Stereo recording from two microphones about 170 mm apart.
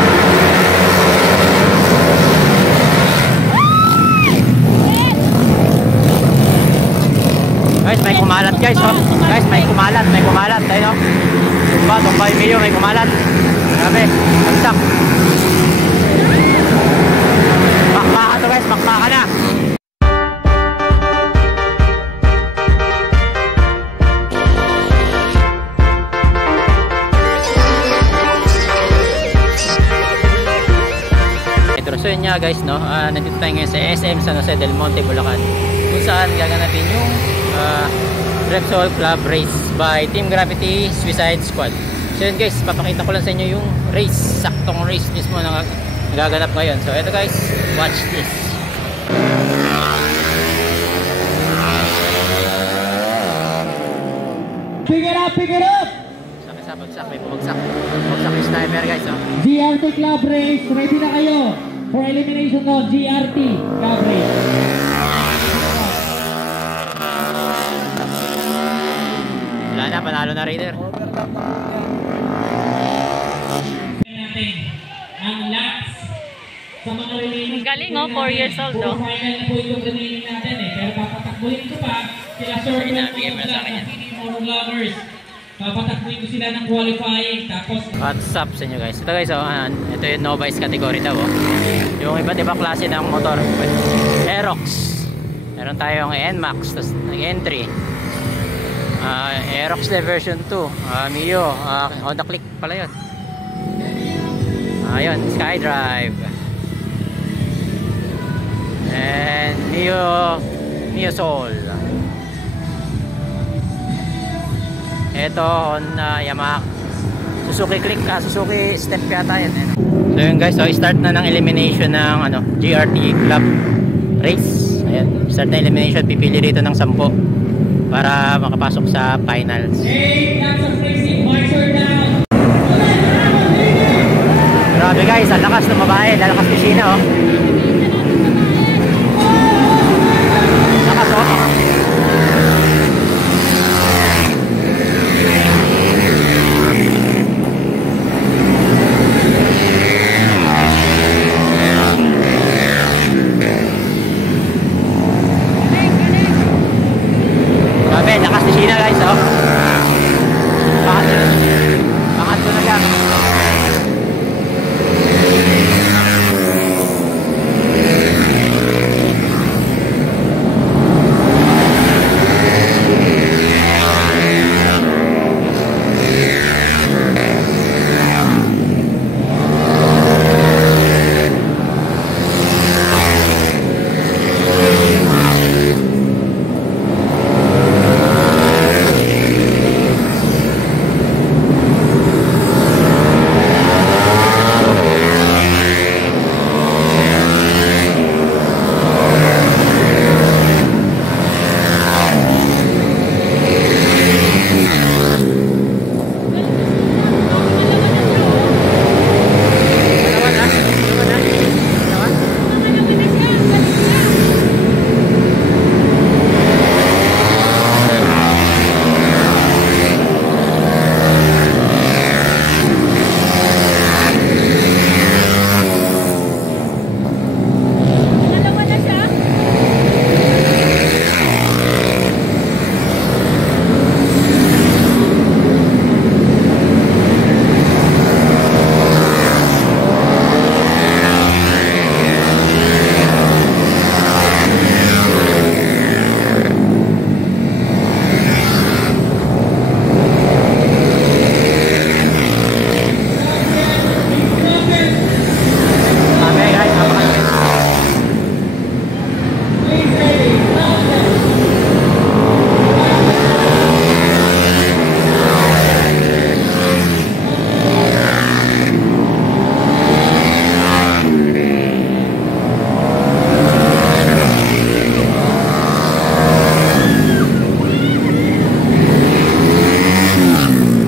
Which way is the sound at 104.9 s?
10° right (ahead or behind).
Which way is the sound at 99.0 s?
5° right (ahead or behind).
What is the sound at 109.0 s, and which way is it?
Speech, 10° right (ahead or behind).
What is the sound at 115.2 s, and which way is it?
Speech, 5° right (ahead or behind).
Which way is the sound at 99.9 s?
20° right (ahead or behind).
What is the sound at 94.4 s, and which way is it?
Speech, 5° right (ahead or behind).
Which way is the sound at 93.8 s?
20° right (ahead or behind).